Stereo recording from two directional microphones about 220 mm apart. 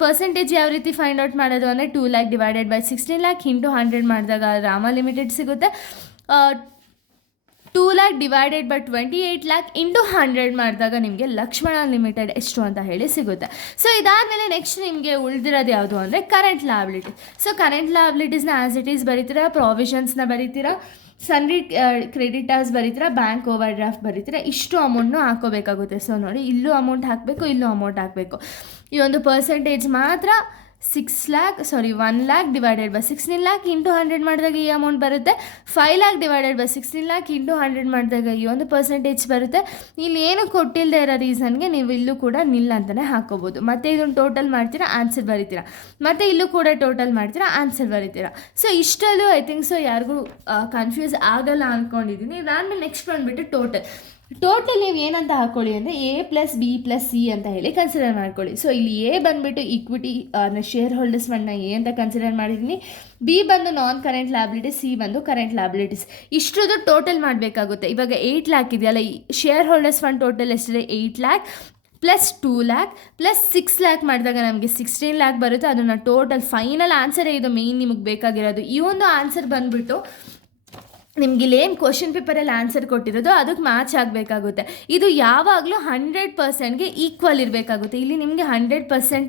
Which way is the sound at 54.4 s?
25° left (ahead or behind).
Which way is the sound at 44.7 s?
55° left (ahead or behind).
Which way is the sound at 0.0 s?
55° left (ahead or behind).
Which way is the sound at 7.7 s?
55° left (ahead or behind).